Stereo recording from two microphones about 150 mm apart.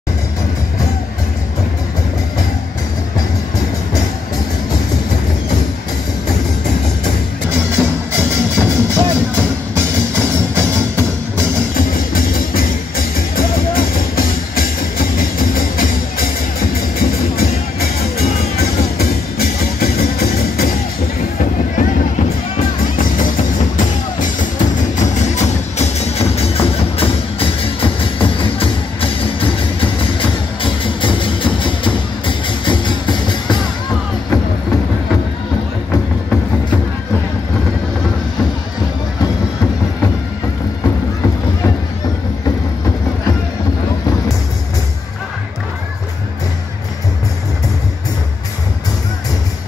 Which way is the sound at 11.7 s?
70° left (ahead or behind).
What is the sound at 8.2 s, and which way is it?
Music, 15° right (ahead or behind).